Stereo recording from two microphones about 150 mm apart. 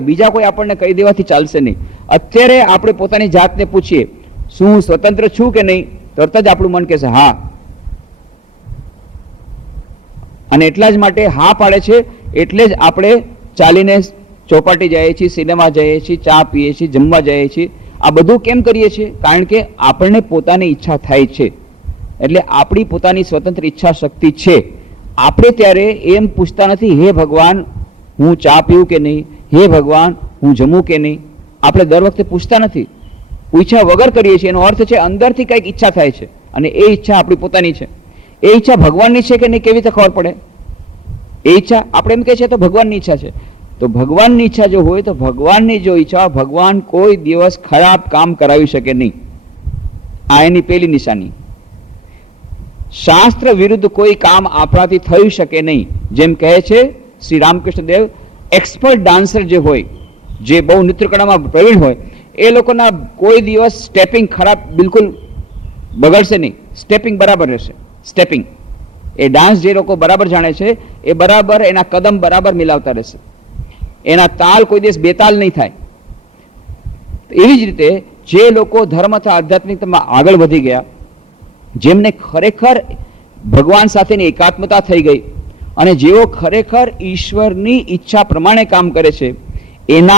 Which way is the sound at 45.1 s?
45° left (ahead or behind).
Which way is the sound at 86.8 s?
55° left (ahead or behind).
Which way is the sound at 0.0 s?
50° left (ahead or behind).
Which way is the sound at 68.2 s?
50° left (ahead or behind).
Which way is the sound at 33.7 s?
45° left (ahead or behind).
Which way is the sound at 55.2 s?
60° left (ahead or behind).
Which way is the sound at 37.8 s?
55° left (ahead or behind).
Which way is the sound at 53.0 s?
50° left (ahead or behind).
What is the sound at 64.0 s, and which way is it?
A man's voice, 50° left (ahead or behind).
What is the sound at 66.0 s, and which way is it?
A man's voice, 45° left (ahead or behind).